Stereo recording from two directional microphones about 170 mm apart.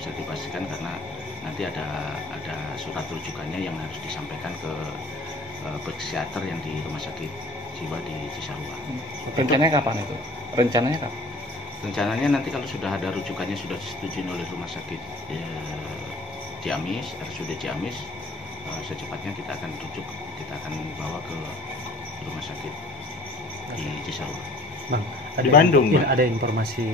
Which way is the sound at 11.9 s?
Centre (ahead or behind).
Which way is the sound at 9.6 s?
25° right (ahead or behind).